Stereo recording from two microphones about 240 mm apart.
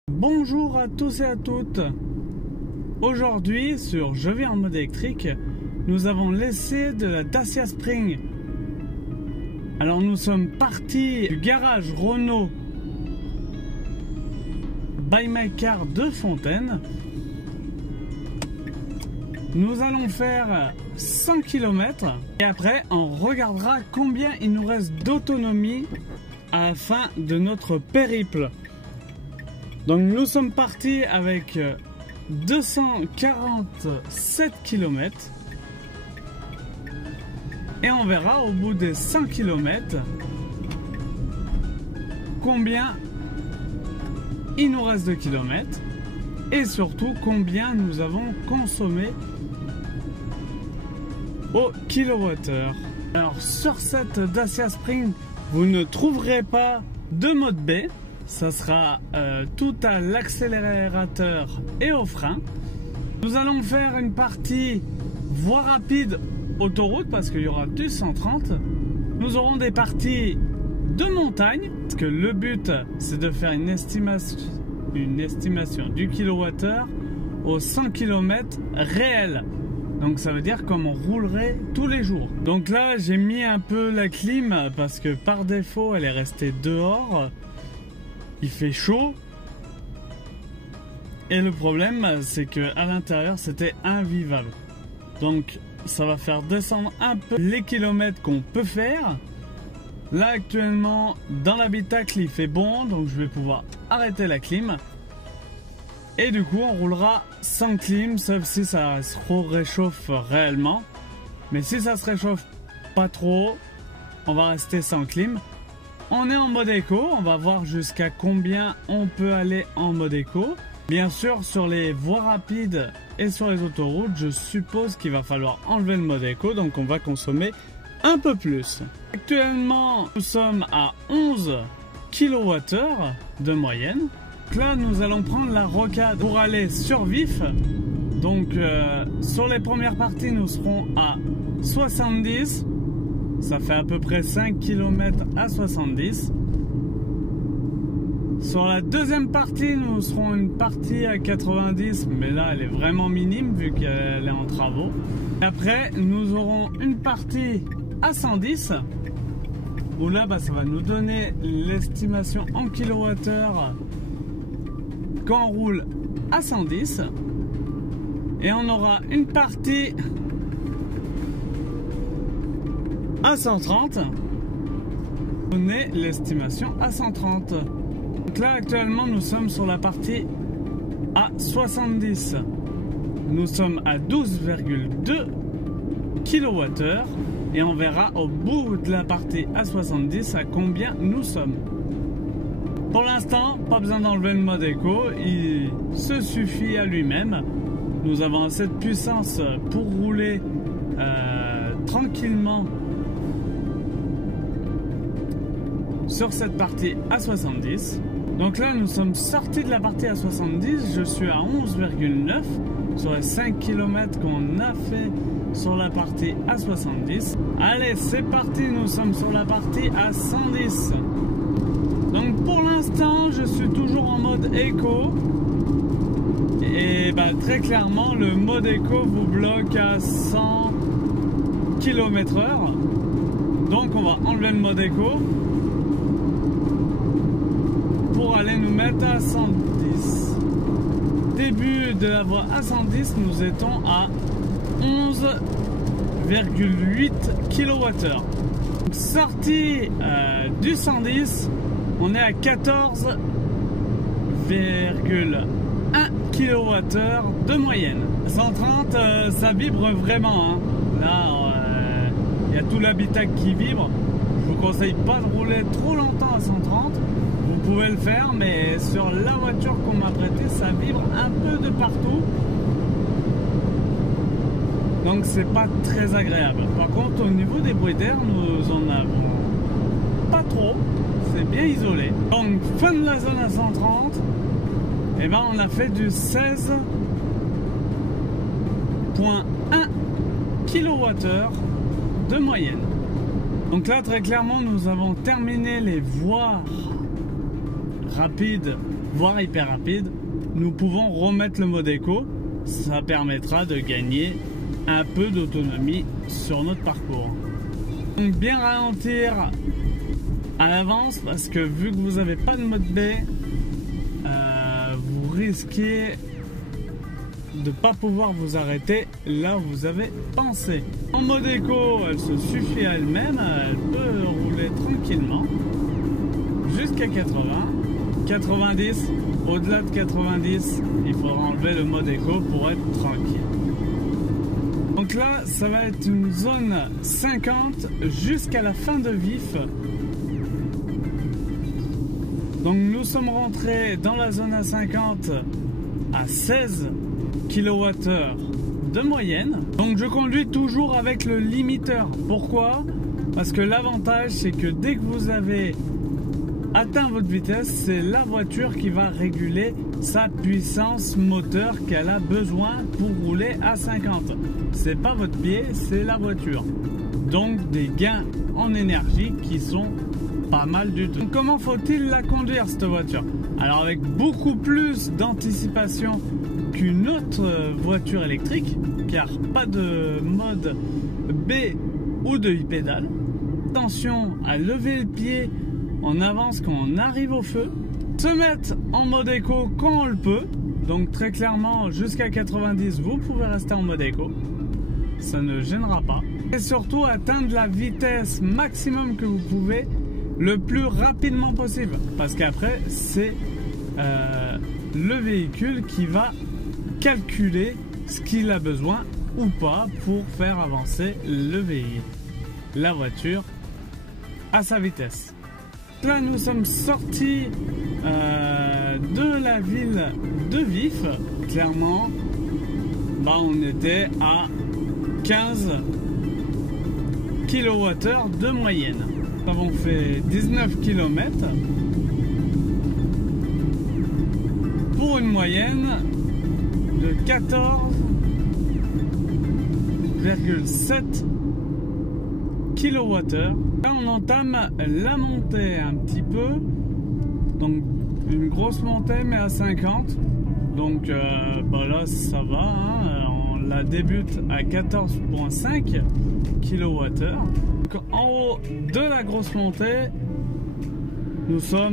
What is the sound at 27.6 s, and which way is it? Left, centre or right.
Speech, right.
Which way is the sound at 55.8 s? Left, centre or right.
Right.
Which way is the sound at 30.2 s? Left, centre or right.
Right.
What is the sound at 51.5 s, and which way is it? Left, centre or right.
Speech, right.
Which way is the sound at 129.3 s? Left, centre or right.
Right.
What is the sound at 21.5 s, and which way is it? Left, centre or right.
Speech, right.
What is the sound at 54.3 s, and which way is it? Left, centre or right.
Speech, right.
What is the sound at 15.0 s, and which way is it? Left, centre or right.
Speech, right.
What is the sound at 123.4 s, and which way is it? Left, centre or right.
Speech, right.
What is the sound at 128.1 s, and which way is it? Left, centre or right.
Speech, right.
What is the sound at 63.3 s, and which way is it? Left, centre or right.
Speech, right.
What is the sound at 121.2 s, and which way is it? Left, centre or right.
Speech, right.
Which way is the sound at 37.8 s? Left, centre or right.
Right.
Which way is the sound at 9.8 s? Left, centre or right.
Right.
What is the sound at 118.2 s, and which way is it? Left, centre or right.
Speech, right.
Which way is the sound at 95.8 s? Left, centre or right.
Right.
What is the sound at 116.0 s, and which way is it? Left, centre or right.
Speech, right.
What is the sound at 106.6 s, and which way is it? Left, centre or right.
Speech, right.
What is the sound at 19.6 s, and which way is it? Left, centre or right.
Speech, right.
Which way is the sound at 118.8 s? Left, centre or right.
Right.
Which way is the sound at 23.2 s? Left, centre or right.
Right.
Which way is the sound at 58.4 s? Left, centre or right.
Right.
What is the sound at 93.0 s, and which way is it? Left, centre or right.
Speech, right.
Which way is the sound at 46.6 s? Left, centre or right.
Right.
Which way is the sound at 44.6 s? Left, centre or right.
Right.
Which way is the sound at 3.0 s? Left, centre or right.
Right.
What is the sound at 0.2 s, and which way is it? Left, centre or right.
Speech, right.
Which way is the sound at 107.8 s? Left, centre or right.
Right.